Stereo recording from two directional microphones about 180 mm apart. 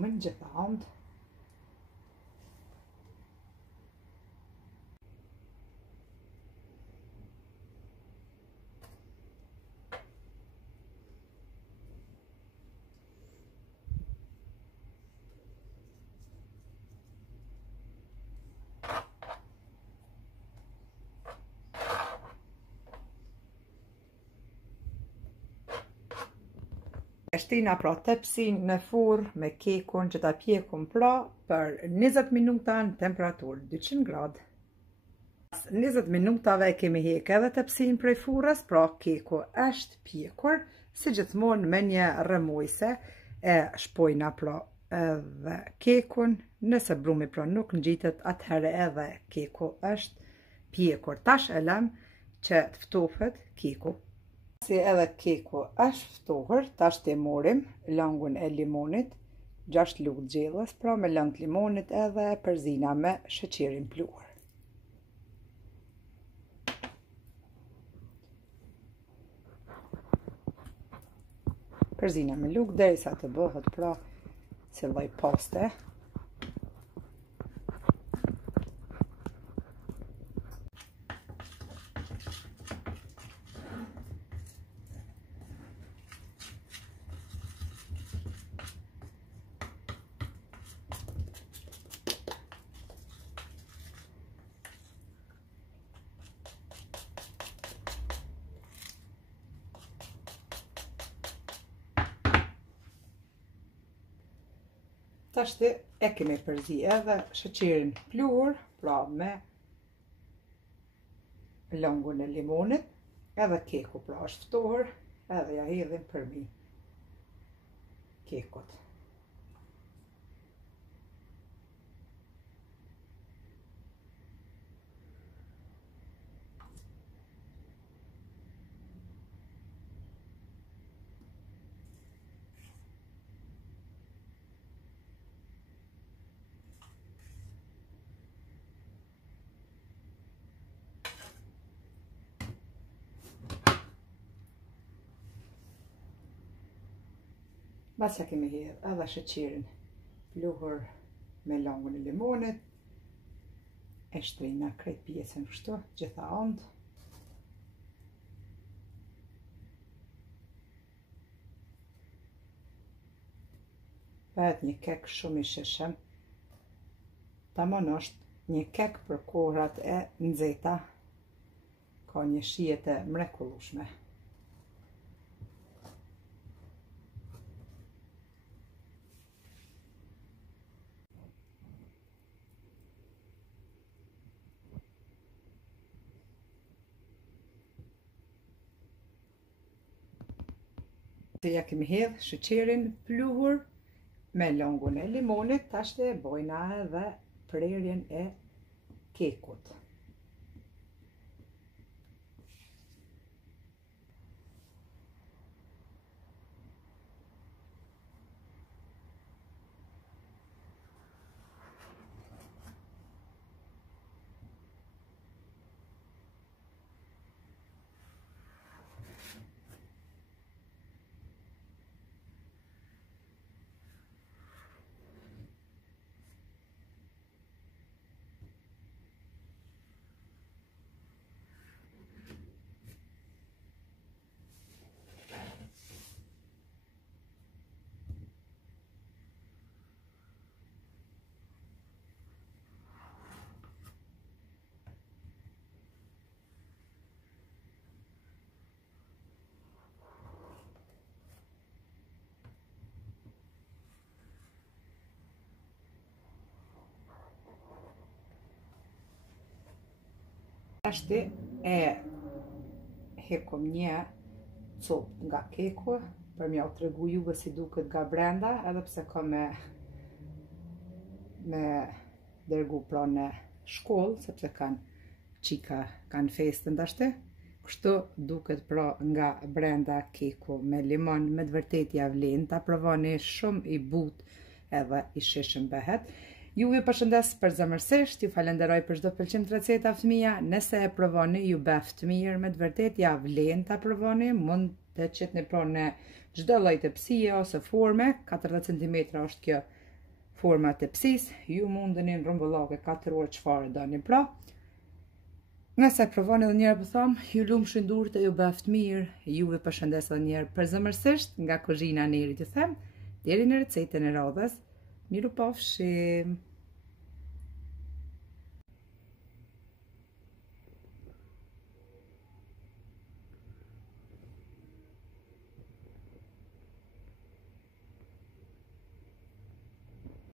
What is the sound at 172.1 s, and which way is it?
Speech, 35° right (ahead or behind).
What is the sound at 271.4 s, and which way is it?
Speech, 40° right (ahead or behind).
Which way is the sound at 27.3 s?
10° right (ahead or behind).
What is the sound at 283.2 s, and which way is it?
Speech, 55° right (ahead or behind).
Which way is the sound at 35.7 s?
10° right (ahead or behind).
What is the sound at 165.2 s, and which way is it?
Speech, 35° right (ahead or behind).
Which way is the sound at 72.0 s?
5° right (ahead or behind).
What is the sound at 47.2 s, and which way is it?
Speech, 5° right (ahead or behind).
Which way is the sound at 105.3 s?
35° right (ahead or behind).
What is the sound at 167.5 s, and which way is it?
Speech, 40° right (ahead or behind).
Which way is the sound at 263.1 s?
45° right (ahead or behind).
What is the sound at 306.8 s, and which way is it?
Speech, 55° right (ahead or behind).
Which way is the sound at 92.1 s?
5° right (ahead or behind).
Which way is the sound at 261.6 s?
45° right (ahead or behind).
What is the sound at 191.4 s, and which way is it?
Speech, 45° right (ahead or behind).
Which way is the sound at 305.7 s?
60° right (ahead or behind).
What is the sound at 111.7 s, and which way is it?
Speech, 35° right (ahead or behind).